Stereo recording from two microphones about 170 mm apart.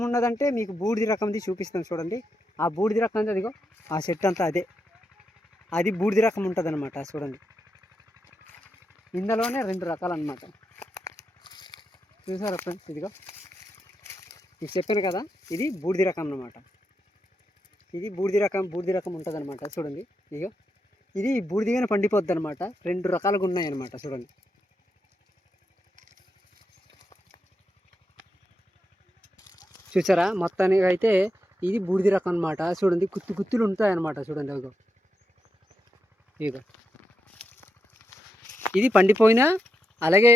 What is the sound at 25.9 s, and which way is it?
Vehicle, 45° right (ahead or behind).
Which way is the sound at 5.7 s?
15° left (ahead or behind).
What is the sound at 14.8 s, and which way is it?
A man's voice, 25° left (ahead or behind).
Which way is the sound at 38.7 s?
10° right (ahead or behind).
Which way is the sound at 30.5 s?
15° right (ahead or behind).